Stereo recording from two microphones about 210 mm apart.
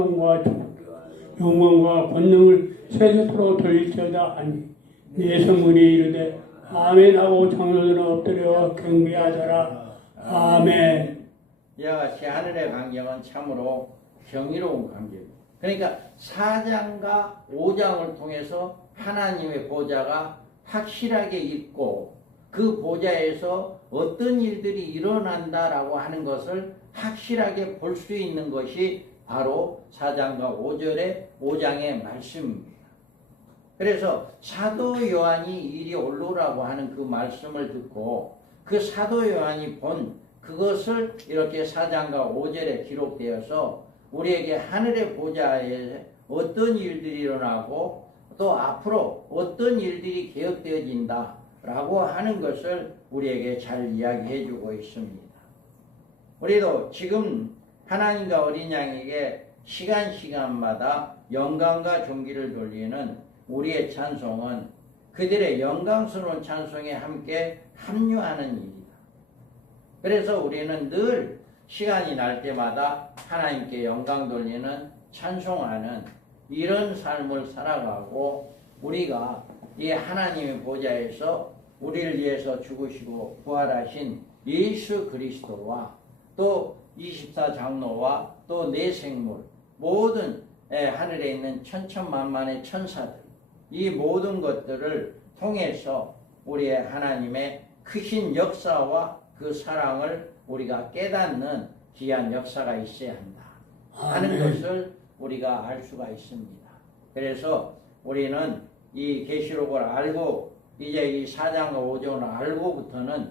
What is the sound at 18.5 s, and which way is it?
A man's voice, 40° right (ahead or behind).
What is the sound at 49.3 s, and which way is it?
Speech, 40° right (ahead or behind).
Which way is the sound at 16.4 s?
40° right (ahead or behind).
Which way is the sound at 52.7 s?
40° right (ahead or behind).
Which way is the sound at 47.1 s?
35° right (ahead or behind).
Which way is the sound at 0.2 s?
40° right (ahead or behind).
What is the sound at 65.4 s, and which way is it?
Speech, 35° right (ahead or behind).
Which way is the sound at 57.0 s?
40° right (ahead or behind).